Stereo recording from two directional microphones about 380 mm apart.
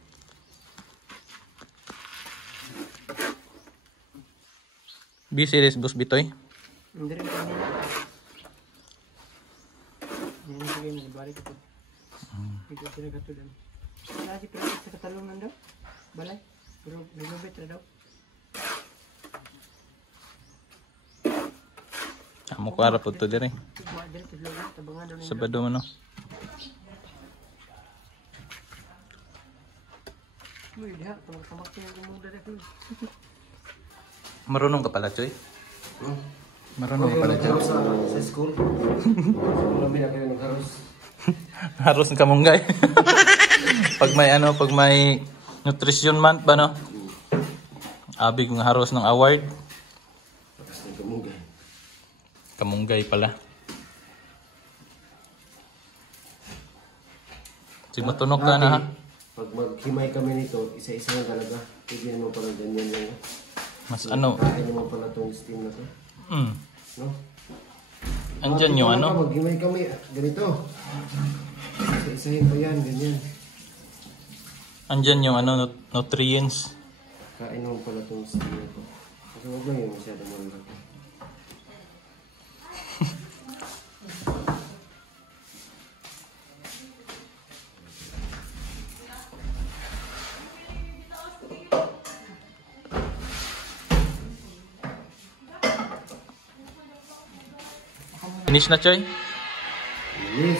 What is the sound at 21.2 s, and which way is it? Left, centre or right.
Filing, centre.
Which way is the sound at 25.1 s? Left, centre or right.
Centre.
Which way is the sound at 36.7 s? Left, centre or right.
Centre.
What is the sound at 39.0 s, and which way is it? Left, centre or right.
Speech, centre.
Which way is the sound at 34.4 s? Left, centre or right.
Centre.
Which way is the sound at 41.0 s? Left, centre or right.
Centre.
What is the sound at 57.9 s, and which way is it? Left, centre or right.
Speech, centre.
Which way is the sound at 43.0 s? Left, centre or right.
Centre.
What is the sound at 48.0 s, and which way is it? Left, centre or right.
Speech, centre.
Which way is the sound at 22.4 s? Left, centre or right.
Centre.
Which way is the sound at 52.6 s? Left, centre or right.
Left.